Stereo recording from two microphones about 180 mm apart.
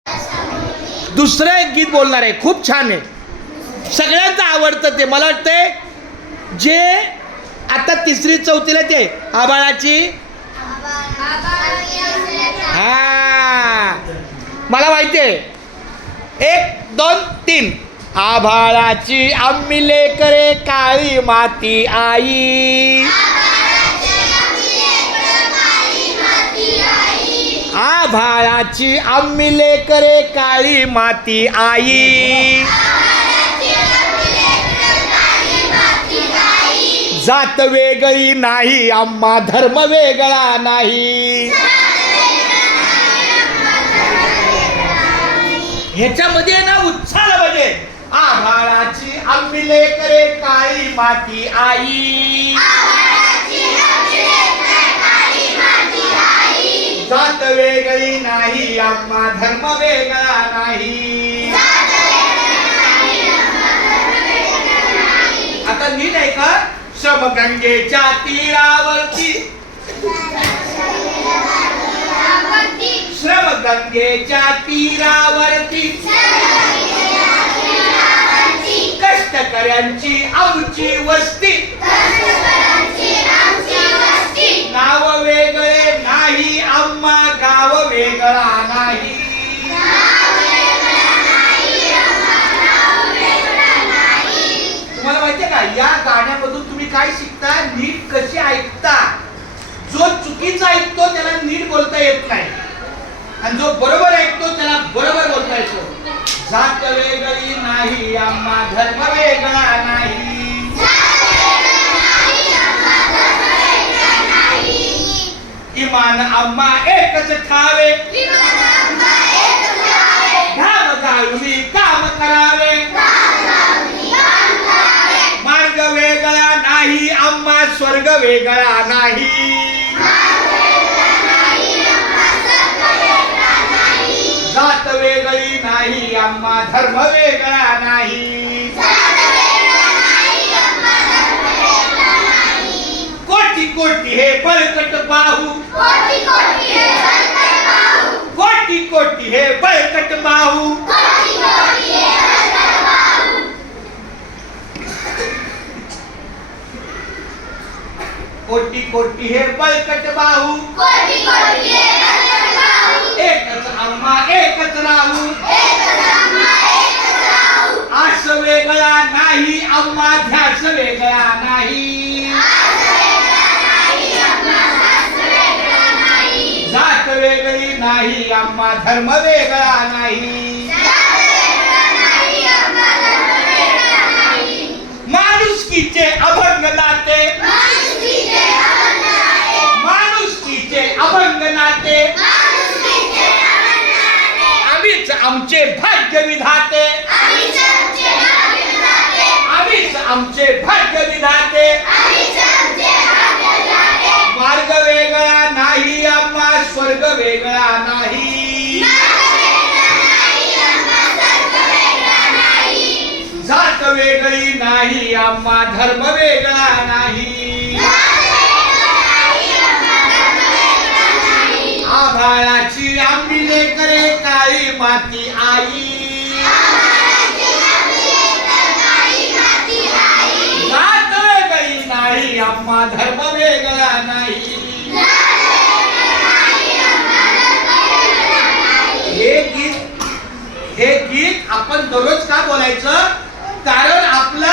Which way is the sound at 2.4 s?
10° right (ahead or behind).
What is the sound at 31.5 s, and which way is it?
Music, 5° left (ahead or behind).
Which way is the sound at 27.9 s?
15° left (ahead or behind).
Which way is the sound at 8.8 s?
20° right (ahead or behind).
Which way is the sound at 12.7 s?
25° right (ahead or behind).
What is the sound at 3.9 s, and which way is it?
A woman's voice, 35° right (ahead or behind).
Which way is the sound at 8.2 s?
35° right (ahead or behind).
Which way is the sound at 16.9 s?
5° left (ahead or behind).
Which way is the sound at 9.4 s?
35° right (ahead or behind).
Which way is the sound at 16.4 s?
10° right (ahead or behind).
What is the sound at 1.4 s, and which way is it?
A man's voice, 20° right (ahead or behind).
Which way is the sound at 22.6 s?
15° left (ahead or behind).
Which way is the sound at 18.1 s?
Centre (ahead or behind).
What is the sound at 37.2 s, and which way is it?
Speech, 20° left (ahead or behind).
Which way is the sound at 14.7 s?
5° right (ahead or behind).